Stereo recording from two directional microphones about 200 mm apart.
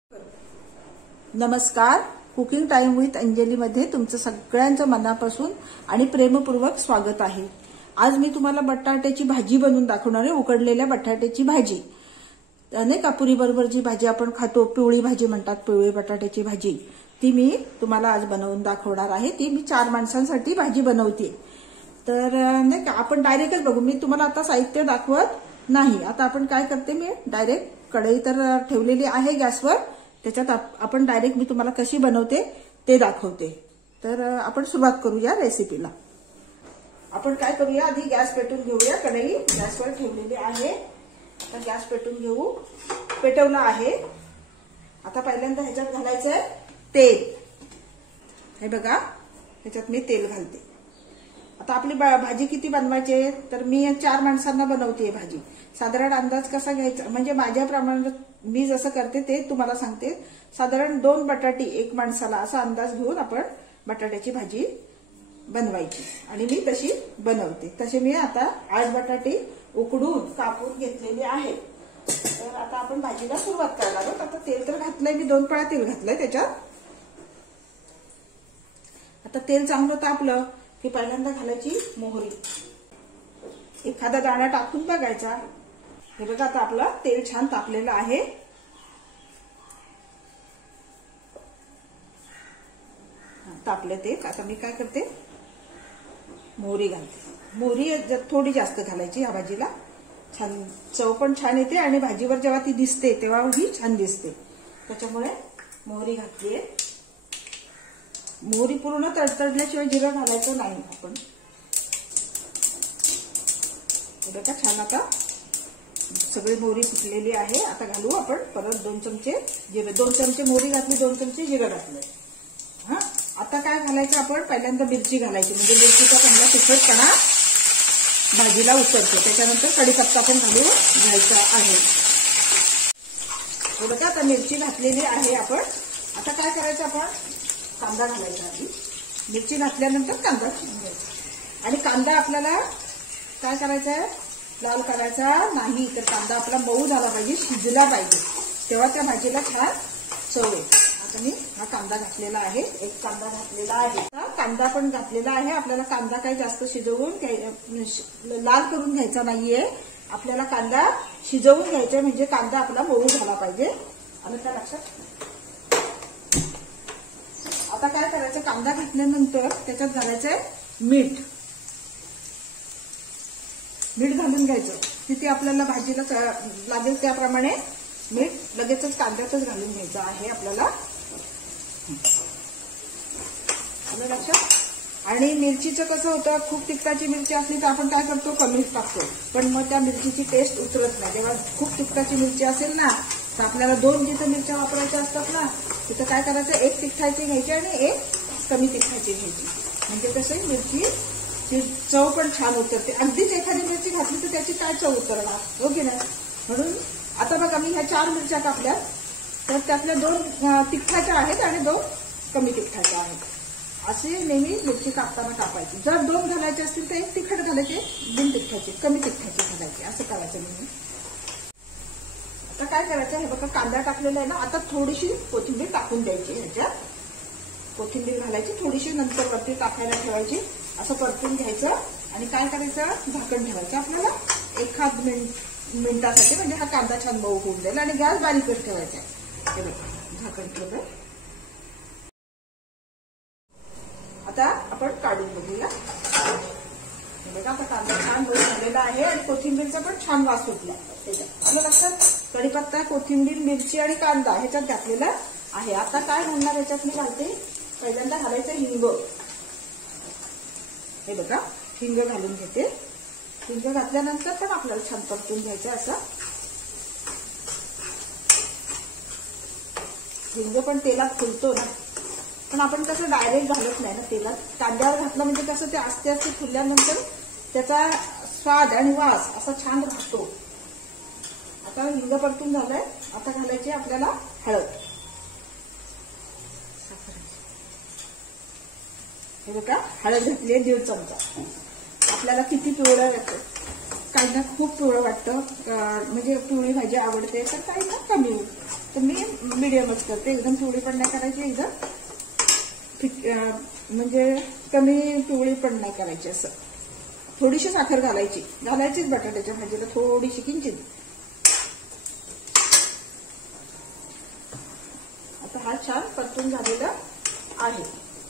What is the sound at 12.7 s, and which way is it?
A woman's voice, 25° right (ahead or behind).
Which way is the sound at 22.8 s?
35° right (ahead or behind).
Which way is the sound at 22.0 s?
35° right (ahead or behind).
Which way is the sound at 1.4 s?
25° right (ahead or behind).